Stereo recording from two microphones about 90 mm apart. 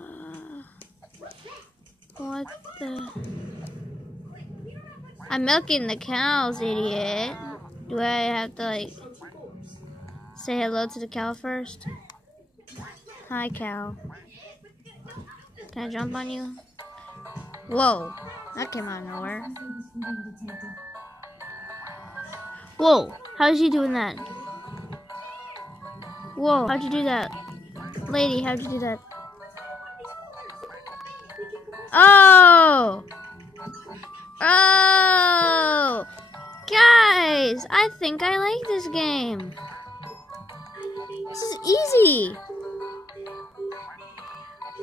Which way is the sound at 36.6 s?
Centre (ahead or behind).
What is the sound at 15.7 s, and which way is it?
Speech, centre (ahead or behind).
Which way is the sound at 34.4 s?
15° left (ahead or behind).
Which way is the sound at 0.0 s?
20° left (ahead or behind).